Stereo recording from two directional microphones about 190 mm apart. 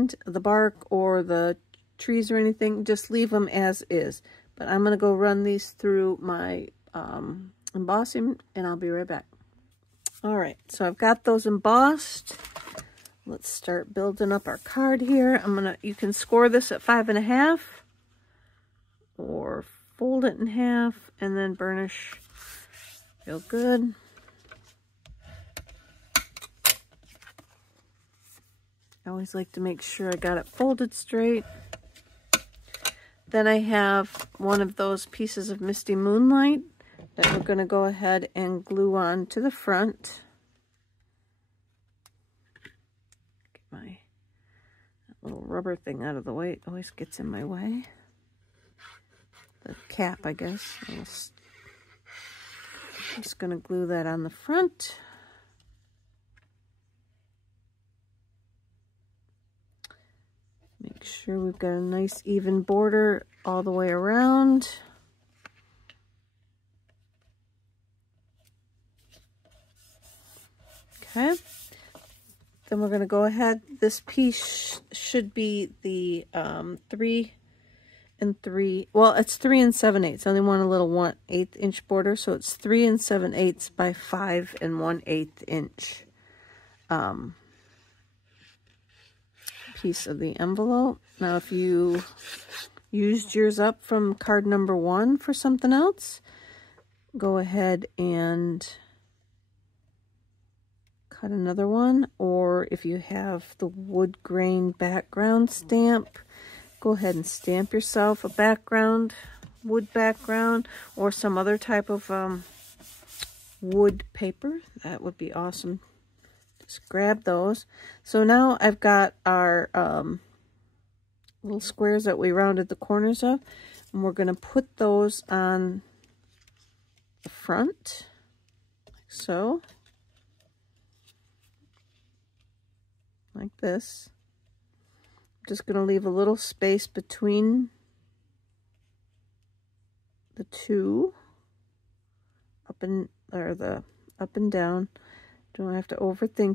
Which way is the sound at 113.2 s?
5° left (ahead or behind).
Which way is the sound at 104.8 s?
20° left (ahead or behind).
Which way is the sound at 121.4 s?
25° left (ahead or behind).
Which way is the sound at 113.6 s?
10° left (ahead or behind).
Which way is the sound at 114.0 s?
20° left (ahead or behind).